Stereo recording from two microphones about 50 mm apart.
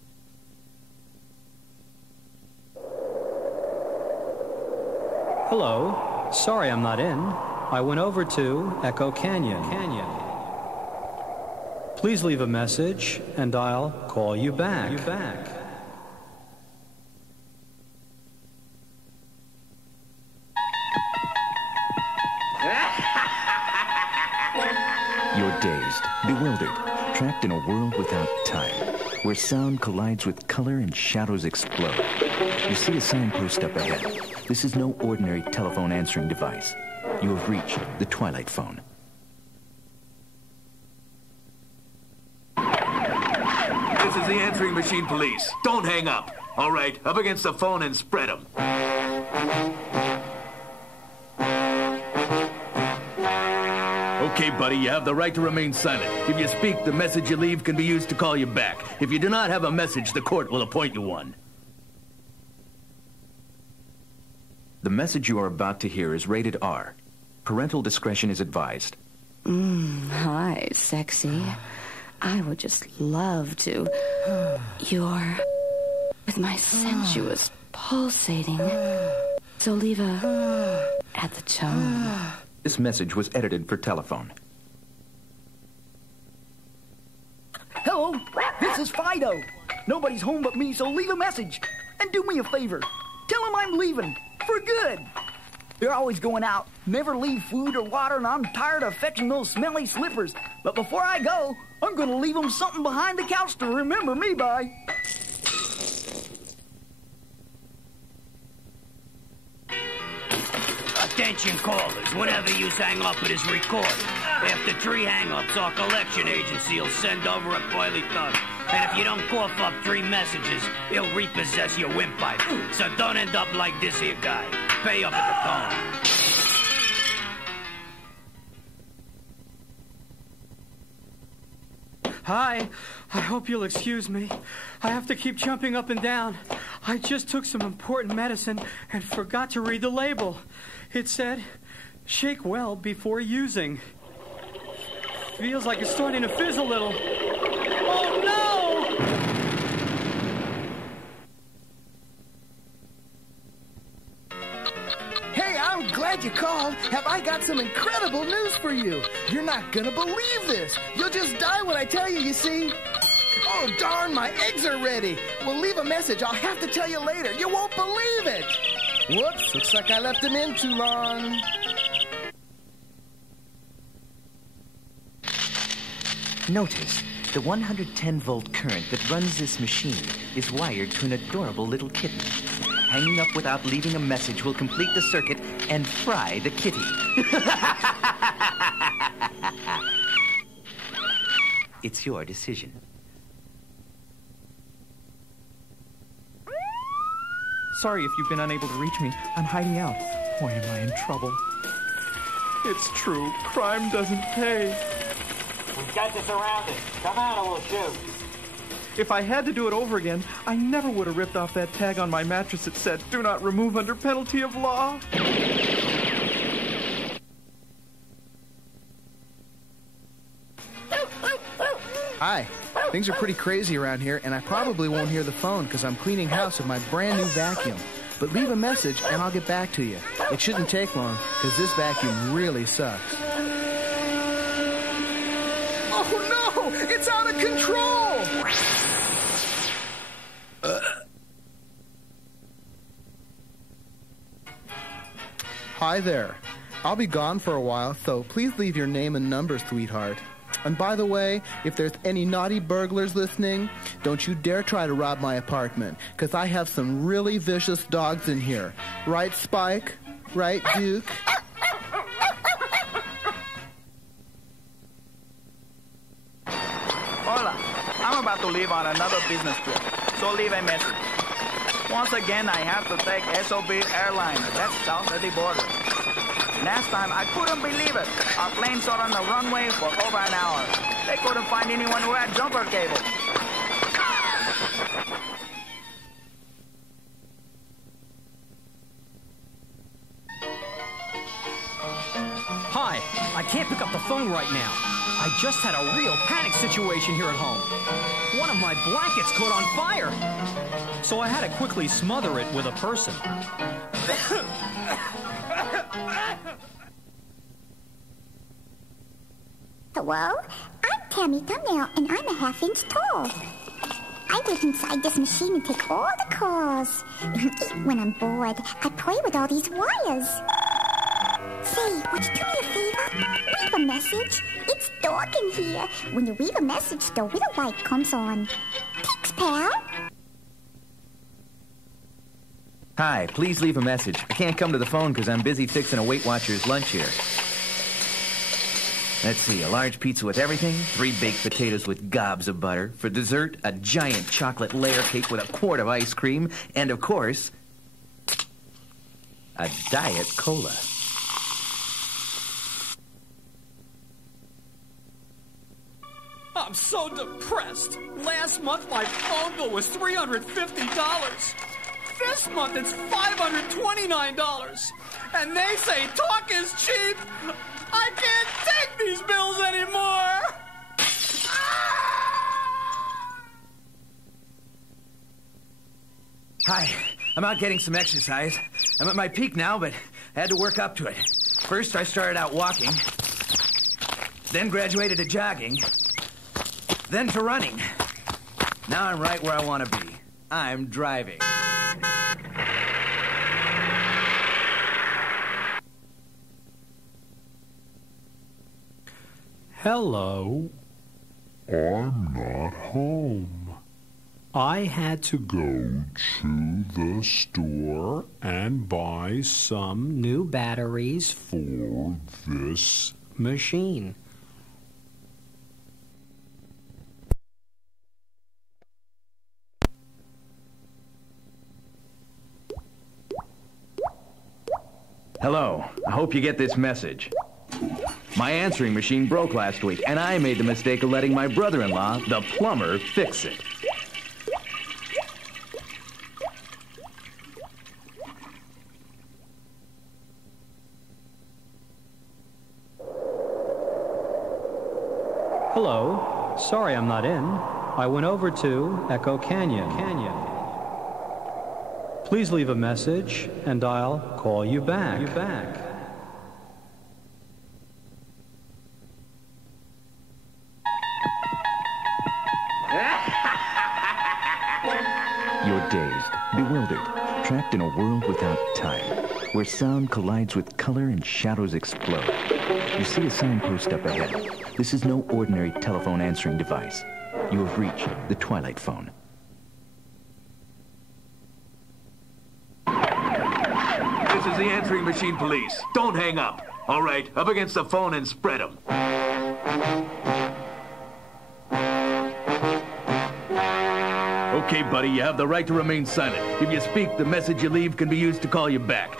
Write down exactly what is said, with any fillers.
Hello. Sorry I'm not in. I went over to Echo Canyon. Canyon. Please leave a message and I'll call you back. You back. You're dazed, bewildered, trapped in a world without time, where sound collides with color and shadows explode. You see a signpost up ahead. This is no ordinary telephone answering device. You have reached the Twilight Phone. This is the answering machine police. Don't hang up. All right, up against the phone and spread them. Okay, buddy, you have the right to remain silent. If you speak, the message you leave can be used to call you back. If you do not have a message, the court will appoint you one. The message you are about to hear is rated R. Parental discretion is advised. Mm, hi, sexy. I would just love to. You're with my sensuous pulsating. So leave a at the tone. This message was edited for telephone. Hello, this is Fido. Nobody's home but me, so leave a message. And do me a favor. Tell him I'm leaving. For good. They're always going out, never leave food or water, and I'm tired of fetching those smelly slippers. But before I go, I'm going to leave them something behind the couch to remember me by. Attention callers, whenever you hang up, it is recorded. After three hang-ups, our collection agency will send over a coily thug. And if you don't cough up three messages, he'll repossess your windpipe. So don't end up like this here guy. Pay up at the phone. Hi. I hope you'll excuse me. I have to keep jumping up and down. I just took some important medicine and forgot to read the label. It said, shake well before using. Feels like it's starting to fizz a little. Oh, no! Hey, I'm glad you called. Have I got some incredible news for you? You're not gonna believe this. You'll just die when I tell you, you see. Oh, darn, my eggs are ready. Well, leave a message. I'll have to tell you later. You won't believe it. Whoops, looks like I left him in too long. Notice, the one hundred ten volt current that runs this machine is wired to an adorable little kitten. Hanging up without leaving a message will complete the circuit and fry the kitty. It's your decision. Sorry if you've been unable to reach me. I'm hiding out. Why am I in trouble? It's true. Crime doesn't pay. We've got you surrounded. Come out or we'll shoot. If I had to do it over again, I never would have ripped off that tag on my mattress that said, do not remove under penalty of law. Hi. Things are pretty crazy around here, and I probably won't hear the phone because I'm cleaning house with my brand new vacuum. But leave a message, and I'll get back to you. It shouldn't take long, because this vacuum really sucks. Oh, no! It's out of control! Uh. Hi there. I'll be gone for a while, so please leave your name and number, sweetheart. And by the way, if there's any naughty burglars listening, don't you dare try to rob my apartment, because I have some really vicious dogs in here. Right, Spike? Right, Duke? Hola, I'm about to leave on another business trip, so leave a message. Once again, I have to take S O B Airlines. That's south of the border. Last time, I couldn't believe it. Our plane sat on the runway for over an hour. They couldn't find anyone who had jumper cables. Hi, I can't pick up the phone right now. I just had a real panic situation here at home. One of my blankets caught on fire. So I had to quickly smother it with a person. Hello? I'm Tammy Thumbnail, and I'm a half-inch tall. I live inside this machine and take all the calls. When I'm bored, I play with all these wires. Say, would you do me a favor? Leave a message. It's dark in here. When you leave a message, the little light comes on. Thanks, pal. Hi, please leave a message. I can't come to the phone because I'm busy fixing a Weight Watchers lunch here. Let's see, a large pizza with everything, three baked potatoes with gobs of butter. For dessert, a giant chocolate layer cake with a quart of ice cream. And, of course, a Diet Cola. I'm so depressed. Last month, my phone bill was three hundred fifty dollars. This month, it's five hundred twenty-nine dollars. And they say talk is cheap. I can't take these bills anymore. Hi, I'm out getting some exercise. I'm at my peak now, but I had to work up to it. First, I started out walking, then graduated to jogging, then to running. Now I'm right where I want to be. I'm driving. Hello. I'm not home. I had to go to the store and buy some new batteries for this machine. Hello. I hope you get this message. My answering machine broke last week, and I made the mistake of letting my brother-in-law, the plumber, fix it. Hello. Sorry I'm not in. I went over to Echo Canyon. Canyon. Please leave a message, and I'll call you back. You back. You're dazed, bewildered, trapped in a world without time, where sound collides with color and shadows explode. You see a signpost up ahead. This is no ordinary telephone answering device. You have reached the Twilight Phone. This is the answering machine police. Don't hang up. All right, up against the phone and spread them. Okay, buddy, you have the right to remain silent. If you speak, the message you leave can be used to call you back.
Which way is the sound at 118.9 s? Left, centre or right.
Left.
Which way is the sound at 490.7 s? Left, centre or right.
Centre.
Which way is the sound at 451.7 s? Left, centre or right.
Centre.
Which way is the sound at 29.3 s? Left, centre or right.
Centre.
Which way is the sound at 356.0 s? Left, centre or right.
Left.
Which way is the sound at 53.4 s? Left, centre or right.
Left.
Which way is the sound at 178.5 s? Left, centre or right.
Left.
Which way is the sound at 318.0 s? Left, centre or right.
Left.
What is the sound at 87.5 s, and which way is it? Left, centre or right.
Speech, left.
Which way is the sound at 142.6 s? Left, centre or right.
Left.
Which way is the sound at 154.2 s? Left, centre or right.
Left.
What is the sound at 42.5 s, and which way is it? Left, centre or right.
Ambulance, left.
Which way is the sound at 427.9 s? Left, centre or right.
Left.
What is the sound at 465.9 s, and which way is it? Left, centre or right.
Music, left.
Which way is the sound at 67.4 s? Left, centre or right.
Left.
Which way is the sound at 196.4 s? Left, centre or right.
Left.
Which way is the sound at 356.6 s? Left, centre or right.
Left.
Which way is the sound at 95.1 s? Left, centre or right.
Left.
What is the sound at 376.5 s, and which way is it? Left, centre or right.
Speech, left.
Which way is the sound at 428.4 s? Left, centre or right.
Centre.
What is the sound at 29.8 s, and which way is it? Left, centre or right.
Speech, left.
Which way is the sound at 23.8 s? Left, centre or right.
Left.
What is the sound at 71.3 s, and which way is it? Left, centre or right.
Speech, left.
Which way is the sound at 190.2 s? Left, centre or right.
Left.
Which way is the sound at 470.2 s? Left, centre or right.
Centre.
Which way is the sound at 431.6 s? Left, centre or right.
Centre.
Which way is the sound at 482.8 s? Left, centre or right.
Centre.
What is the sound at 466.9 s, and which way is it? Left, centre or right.
Music, centre.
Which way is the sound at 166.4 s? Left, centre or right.
Left.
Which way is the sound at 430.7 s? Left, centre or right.
Centre.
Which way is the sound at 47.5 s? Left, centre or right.
Left.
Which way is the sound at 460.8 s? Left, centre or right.
Centre.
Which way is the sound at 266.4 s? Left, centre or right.
Left.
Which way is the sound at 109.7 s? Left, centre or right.
Left.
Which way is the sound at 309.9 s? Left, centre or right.
Left.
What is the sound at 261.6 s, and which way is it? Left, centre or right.
Dog, left.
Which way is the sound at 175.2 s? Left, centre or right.
Left.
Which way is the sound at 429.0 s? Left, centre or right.
Left.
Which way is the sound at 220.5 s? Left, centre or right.
Left.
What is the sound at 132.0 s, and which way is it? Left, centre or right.
Speech, left.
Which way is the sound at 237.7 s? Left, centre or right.
Left.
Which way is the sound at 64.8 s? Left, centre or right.
Left.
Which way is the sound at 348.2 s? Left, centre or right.
Left.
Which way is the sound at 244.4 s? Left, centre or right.
Left.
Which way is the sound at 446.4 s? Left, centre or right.
Left.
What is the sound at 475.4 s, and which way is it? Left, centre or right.
Speech, left.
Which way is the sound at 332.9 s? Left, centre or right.
Left.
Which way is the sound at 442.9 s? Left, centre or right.
Centre.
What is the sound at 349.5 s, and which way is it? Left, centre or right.
Frying, left.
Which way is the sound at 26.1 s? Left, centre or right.
Centre.